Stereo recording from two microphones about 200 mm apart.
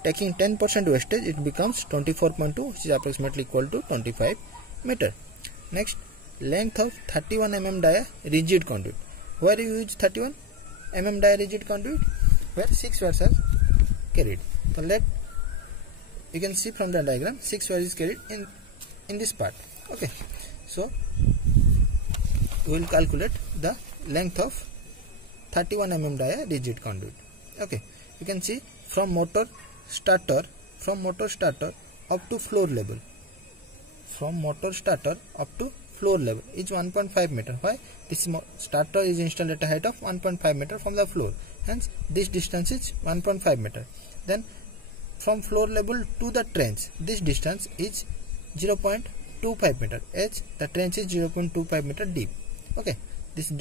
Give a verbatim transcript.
taking ten percent wastage, it becomes twenty-four point two, which is approximately equal to twenty-five meter. Next, length of thirty-one millimeter dia rigid conduit. Where you use thirty-one millimeter dia rigid conduit? Where six wires are carried. So let you can see from the diagram, six wires is carried in in this part. Okay, so we will calculate the length of thirty-one millimeter dia rigid conduit. Okay, you can see from motor starter from motor starter up to floor level. From motor starter up to floor level is one point five meter. Why? This starter is installed at a height of one point five meter from the floor. Hence, this distance is one point five meter. Then, from floor level to the trench, this distance is zero point two five meter. As the trench is zero point two five meter deep. Okay, this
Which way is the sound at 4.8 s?
45° right (ahead or behind).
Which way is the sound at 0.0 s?
50° right (ahead or behind).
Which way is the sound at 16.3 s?
50° right (ahead or behind).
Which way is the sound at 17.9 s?
50° right (ahead or behind).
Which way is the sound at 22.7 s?
50° right (ahead or behind).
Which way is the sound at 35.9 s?
50° right (ahead or behind).